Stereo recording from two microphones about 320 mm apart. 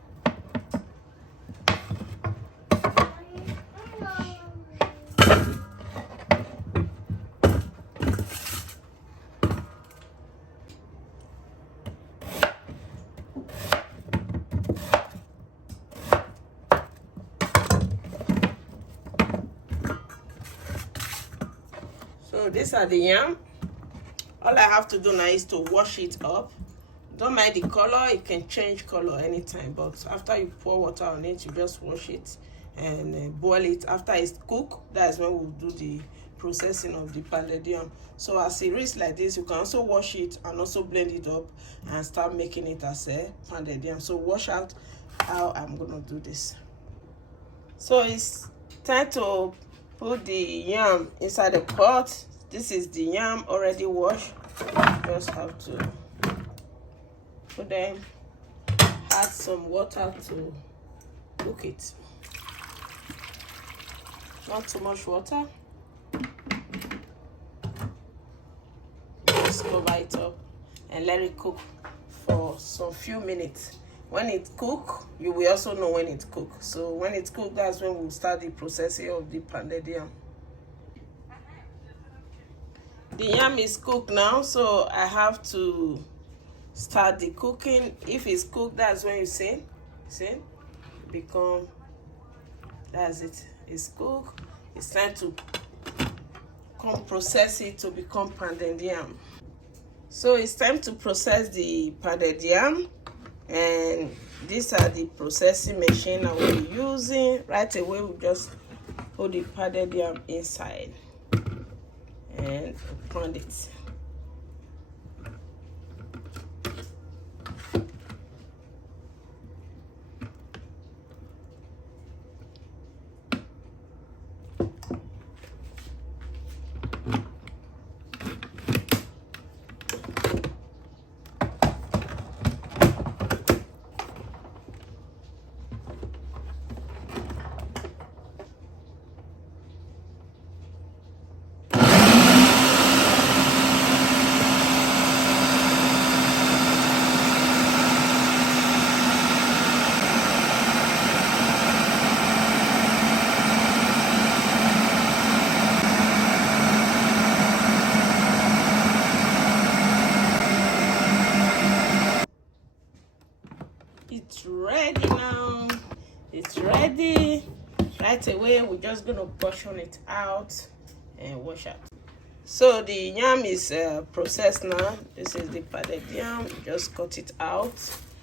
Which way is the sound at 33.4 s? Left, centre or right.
Right.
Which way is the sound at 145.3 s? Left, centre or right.
Centre.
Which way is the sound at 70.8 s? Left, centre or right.
Centre.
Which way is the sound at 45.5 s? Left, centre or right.
Centre.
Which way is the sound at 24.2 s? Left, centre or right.
Right.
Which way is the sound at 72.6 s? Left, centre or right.
Centre.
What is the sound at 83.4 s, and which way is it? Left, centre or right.
Speech, centre.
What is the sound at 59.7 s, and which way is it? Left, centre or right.
Speech, right.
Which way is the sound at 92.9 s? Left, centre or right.
Right.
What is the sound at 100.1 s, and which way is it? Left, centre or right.
A woman's voice, centre.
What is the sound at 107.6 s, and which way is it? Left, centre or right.
Speech, centre.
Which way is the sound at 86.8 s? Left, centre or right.
Centre.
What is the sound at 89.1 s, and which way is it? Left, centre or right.
Speech, right.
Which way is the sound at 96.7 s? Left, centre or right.
Centre.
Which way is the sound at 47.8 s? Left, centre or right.
Centre.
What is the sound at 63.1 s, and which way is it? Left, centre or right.
Water, centre.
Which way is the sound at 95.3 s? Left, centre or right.
Centre.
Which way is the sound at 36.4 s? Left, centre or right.
Right.